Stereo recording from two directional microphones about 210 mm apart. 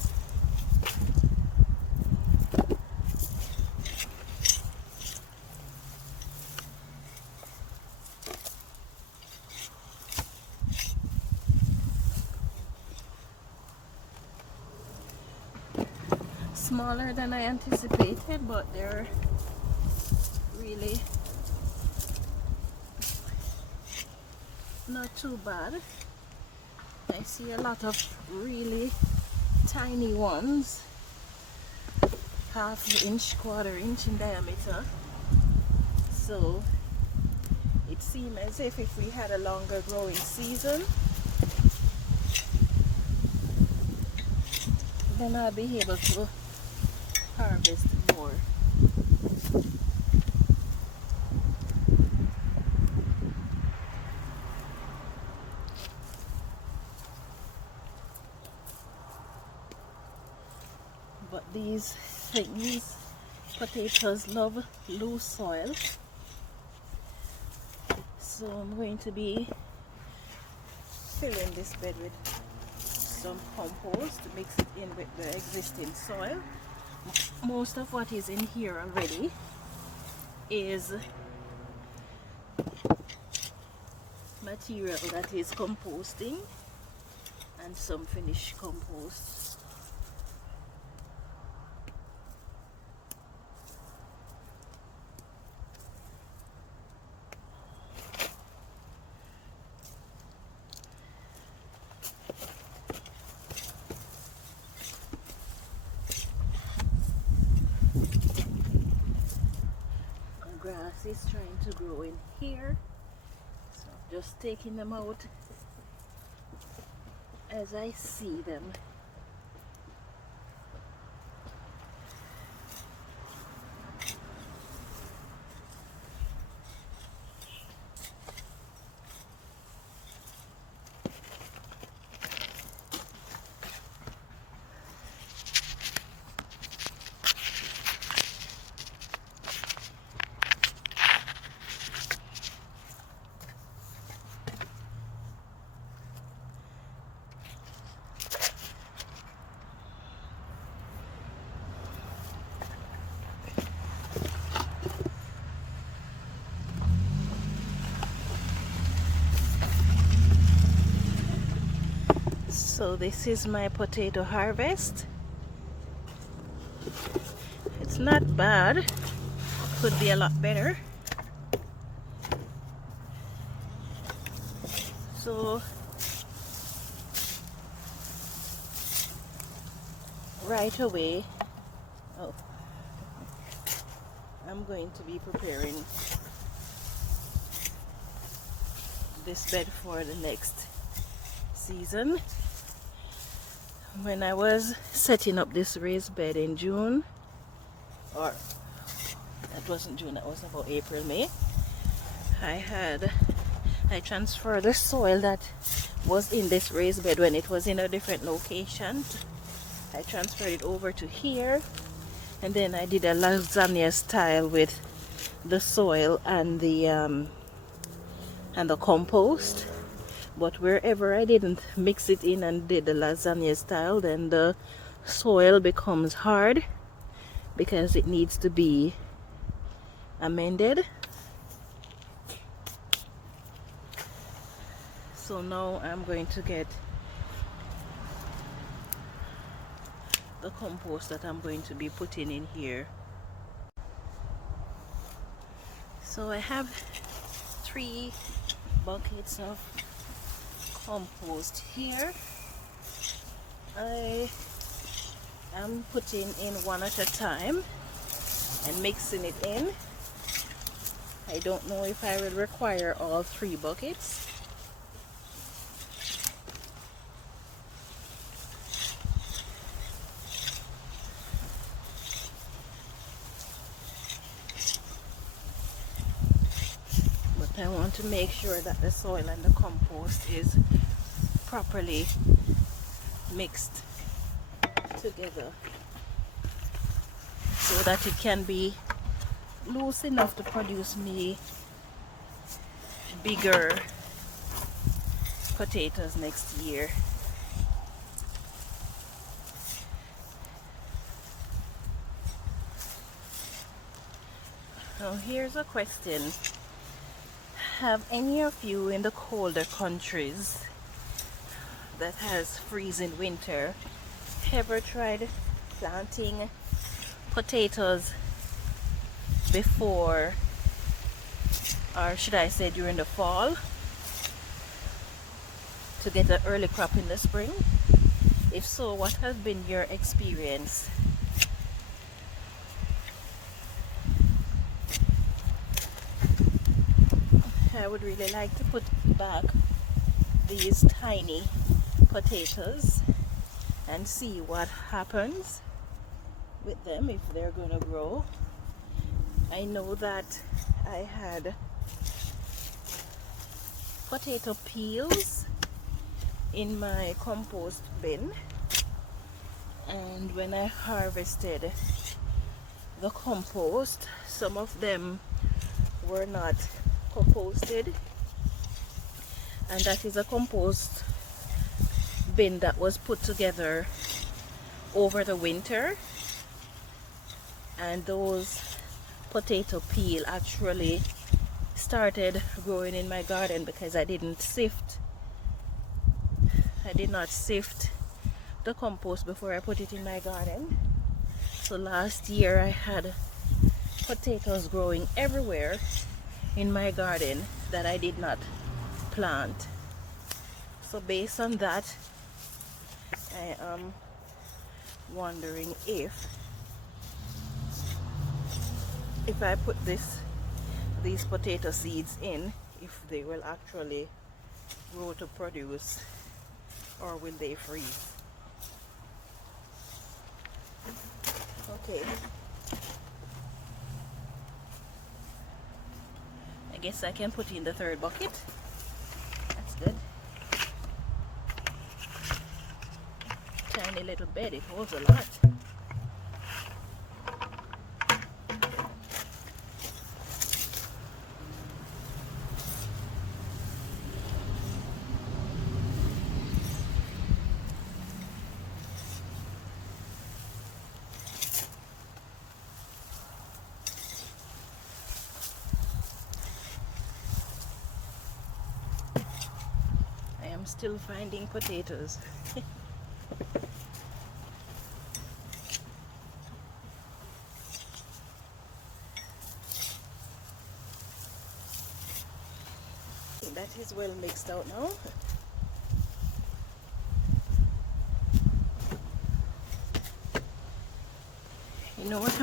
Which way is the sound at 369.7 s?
5° left (ahead or behind).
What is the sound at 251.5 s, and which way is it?
Speech, 15° left (ahead or behind).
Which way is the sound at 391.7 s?
Centre (ahead or behind).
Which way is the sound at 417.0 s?
10° left (ahead or behind).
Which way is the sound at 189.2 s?
10° left (ahead or behind).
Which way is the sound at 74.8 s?
15° left (ahead or behind).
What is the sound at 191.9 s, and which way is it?
Speech, 15° left (ahead or behind).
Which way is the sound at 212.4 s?
10° left (ahead or behind).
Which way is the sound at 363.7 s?
10° left (ahead or behind).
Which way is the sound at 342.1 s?
10° left (ahead or behind).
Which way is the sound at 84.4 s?
Centre (ahead or behind).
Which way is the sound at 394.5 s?
10° left (ahead or behind).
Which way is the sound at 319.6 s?
10° left (ahead or behind).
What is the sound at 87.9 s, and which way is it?
Speech, 5° right (ahead or behind).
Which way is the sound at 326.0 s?
10° left (ahead or behind).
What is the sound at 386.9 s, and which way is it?
Speech, 5° left (ahead or behind).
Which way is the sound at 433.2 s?
5° left (ahead or behind).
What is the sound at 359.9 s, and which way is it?
Speech, 25° left (ahead or behind).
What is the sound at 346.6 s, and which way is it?
Speech, 20° left (ahead or behind).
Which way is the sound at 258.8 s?
5° left (ahead or behind).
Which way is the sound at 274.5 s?
40° left (ahead or behind).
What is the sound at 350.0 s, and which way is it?
Speech, 10° left (ahead or behind).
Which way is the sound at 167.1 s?
Centre (ahead or behind).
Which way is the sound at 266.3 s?
Centre (ahead or behind).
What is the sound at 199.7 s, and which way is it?
Speech, 25° left (ahead or behind).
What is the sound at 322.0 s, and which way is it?
Speech, 5° left (ahead or behind).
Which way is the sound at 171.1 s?
40° left (ahead or behind).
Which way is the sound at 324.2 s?
20° left (ahead or behind).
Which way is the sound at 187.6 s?
35° left (ahead or behind).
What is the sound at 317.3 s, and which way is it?
Speech, centre (ahead or behind).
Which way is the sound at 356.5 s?
20° left (ahead or behind).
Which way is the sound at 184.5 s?
20° left (ahead or behind).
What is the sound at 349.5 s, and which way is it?
Speech, 25° left (ahead or behind).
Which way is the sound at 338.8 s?
20° left (ahead or behind).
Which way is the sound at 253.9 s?
15° left (ahead or behind).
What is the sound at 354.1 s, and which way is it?
Speech, 15° left (ahead or behind).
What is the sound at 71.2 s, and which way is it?
Speech, 15° left (ahead or behind).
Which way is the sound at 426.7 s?
5° left (ahead or behind).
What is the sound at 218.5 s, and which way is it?
Speech, 10° left (ahead or behind).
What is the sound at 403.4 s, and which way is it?
Speech, 10° left (ahead or behind).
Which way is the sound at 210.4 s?
Centre (ahead or behind).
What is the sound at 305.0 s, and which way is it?
Speech, 10° left (ahead or behind).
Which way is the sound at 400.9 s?
Centre (ahead or behind).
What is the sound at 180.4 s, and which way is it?
Speech, 10° left (ahead or behind).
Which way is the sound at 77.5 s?
5° left (ahead or behind).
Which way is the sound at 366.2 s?
10° left (ahead or behind).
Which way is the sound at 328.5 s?
5° left (ahead or behind).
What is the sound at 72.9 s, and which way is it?
Squish, 35° left (ahead or behind).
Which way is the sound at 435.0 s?
20° left (ahead or behind).